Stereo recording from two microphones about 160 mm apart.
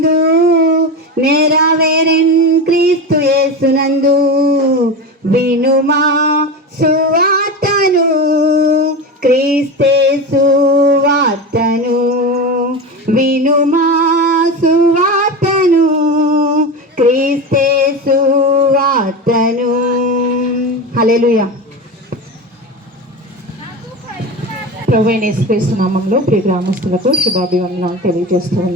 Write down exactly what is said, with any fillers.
నెరవేరెన్ క్రీస్తు యేసునందు వినుమా సువార్తను క్రీస్తే సువార్తను వినుమా సువార్తను క్రీస్తే సువార్తను. హల్లెలూయా. ప్రభువైన యేసుక్రీస్తు నామములో ప్రియ గ్రామస్తులకు శుభాభివందనాలు తెలియజేస్తున్నాను.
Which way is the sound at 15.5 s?
55° right (ahead or behind).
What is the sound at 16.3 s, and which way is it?
Female singing, 55° right (ahead or behind).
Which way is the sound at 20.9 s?
65° right (ahead or behind).